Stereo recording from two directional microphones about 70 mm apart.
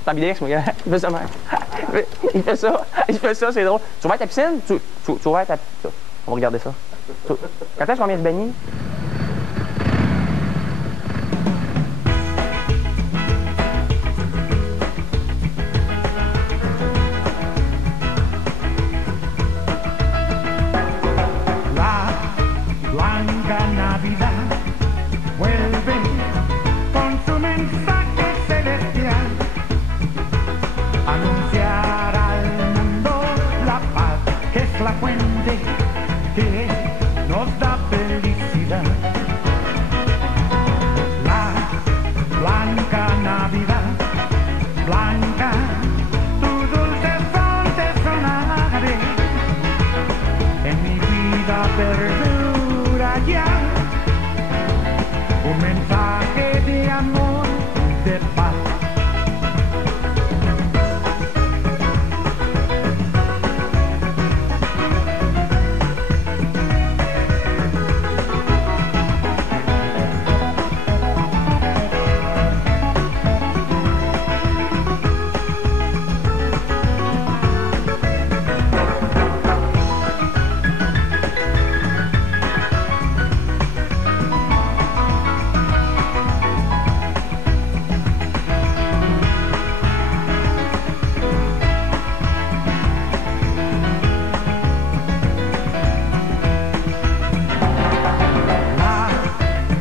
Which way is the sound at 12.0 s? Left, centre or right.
Right.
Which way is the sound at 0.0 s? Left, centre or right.
Centre.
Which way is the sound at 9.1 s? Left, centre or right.
Centre.